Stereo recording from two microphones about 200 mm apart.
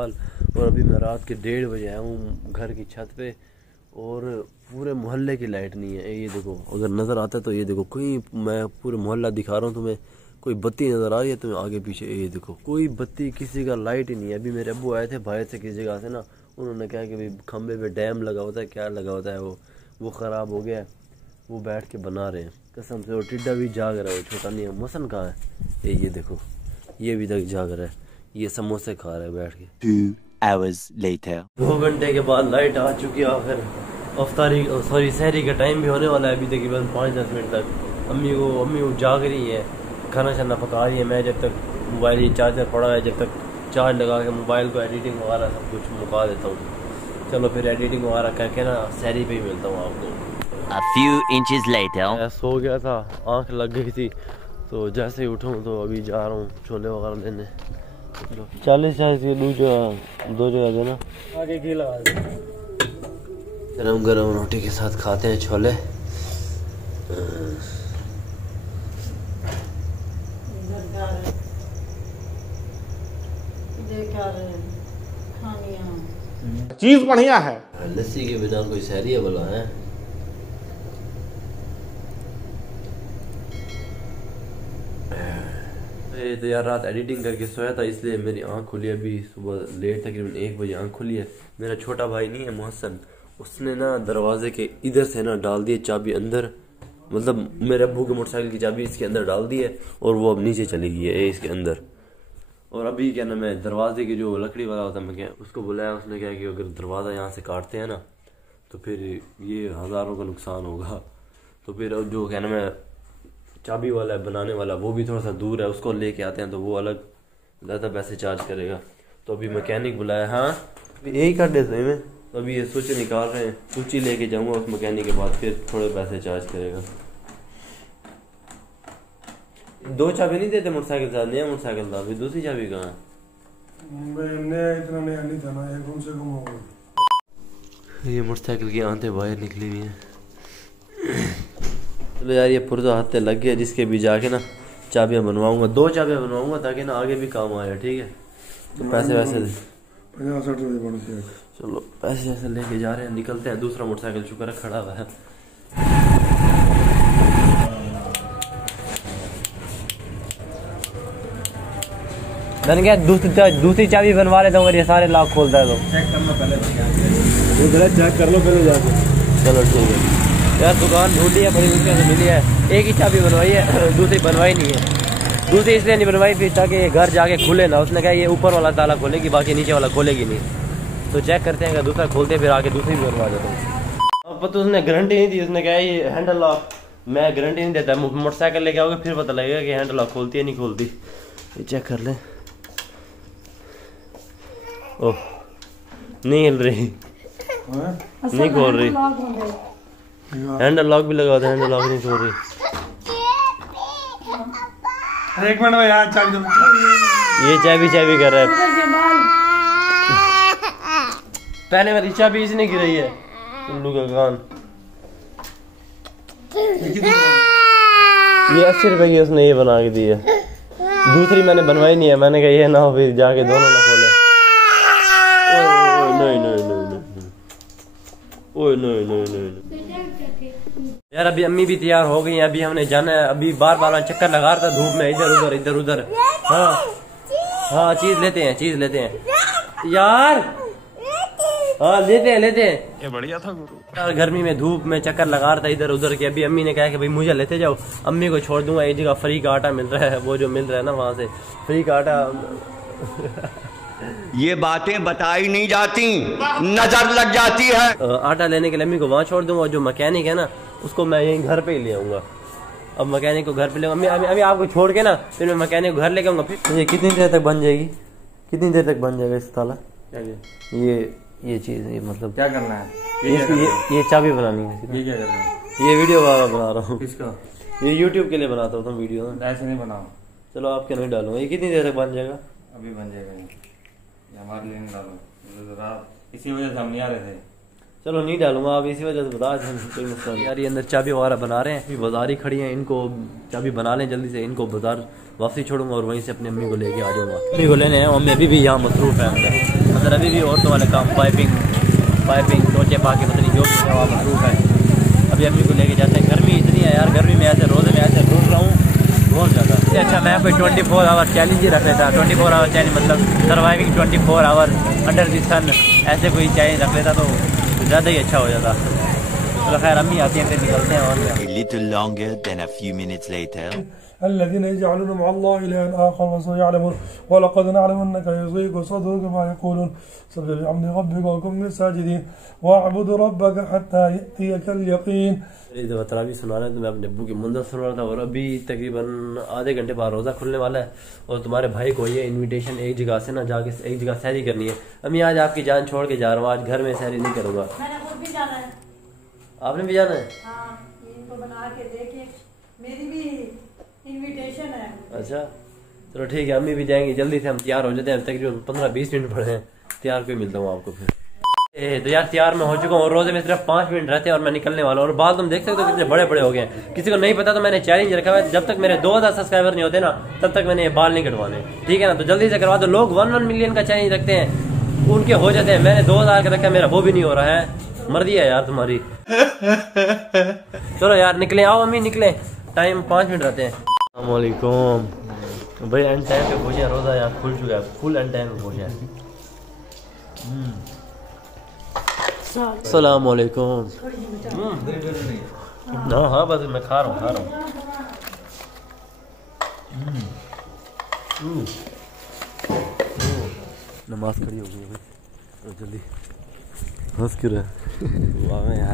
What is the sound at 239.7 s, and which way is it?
Speech, centre (ahead or behind).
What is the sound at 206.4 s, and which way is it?
Speech, 5° right (ahead or behind).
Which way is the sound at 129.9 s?
10° left (ahead or behind).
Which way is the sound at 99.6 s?
5° right (ahead or behind).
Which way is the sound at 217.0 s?
55° right (ahead or behind).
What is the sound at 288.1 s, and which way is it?
Speech, 5° right (ahead or behind).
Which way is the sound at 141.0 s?
10° right (ahead or behind).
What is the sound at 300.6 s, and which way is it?
Speech, centre (ahead or behind).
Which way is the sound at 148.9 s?
20° left (ahead or behind).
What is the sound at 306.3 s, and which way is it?
Vehicle, centre (ahead or behind).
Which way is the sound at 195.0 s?
5° left (ahead or behind).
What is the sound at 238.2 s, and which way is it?
A man's voice, 5° left (ahead or behind).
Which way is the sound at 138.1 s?
5° right (ahead or behind).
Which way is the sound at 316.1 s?
Centre (ahead or behind).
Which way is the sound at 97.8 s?
15° left (ahead or behind).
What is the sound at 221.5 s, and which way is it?
Speech, 25° right (ahead or behind).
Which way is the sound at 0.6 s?
10° left (ahead or behind).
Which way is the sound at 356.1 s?
Centre (ahead or behind).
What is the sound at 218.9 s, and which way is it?
Speech, 20° right (ahead or behind).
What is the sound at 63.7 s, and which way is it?
Speech, 15° right (ahead or behind).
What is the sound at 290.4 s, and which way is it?
Speech, centre (ahead or behind).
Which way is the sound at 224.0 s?
50° right (ahead or behind).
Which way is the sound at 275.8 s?
10° left (ahead or behind).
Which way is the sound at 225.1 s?
10° left (ahead or behind).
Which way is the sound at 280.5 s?
5° left (ahead or behind).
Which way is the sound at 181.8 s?
5° right (ahead or behind).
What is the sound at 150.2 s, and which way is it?
A man's voice, centre (ahead or behind).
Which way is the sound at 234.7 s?
10° right (ahead or behind).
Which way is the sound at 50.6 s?
Centre (ahead or behind).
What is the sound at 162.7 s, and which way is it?
Speech, centre (ahead or behind).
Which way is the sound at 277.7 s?
15° right (ahead or behind).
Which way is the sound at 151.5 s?
Centre (ahead or behind).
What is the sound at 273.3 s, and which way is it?
Speech, centre (ahead or behind).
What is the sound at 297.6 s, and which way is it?
Speech, 20° left (ahead or behind).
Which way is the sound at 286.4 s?
30° right (ahead or behind).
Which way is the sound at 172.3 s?
5° right (ahead or behind).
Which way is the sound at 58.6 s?
30° right (ahead or behind).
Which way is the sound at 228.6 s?
Centre (ahead or behind).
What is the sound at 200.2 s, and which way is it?
Speech, 5° right (ahead or behind).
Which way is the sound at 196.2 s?
Centre (ahead or behind).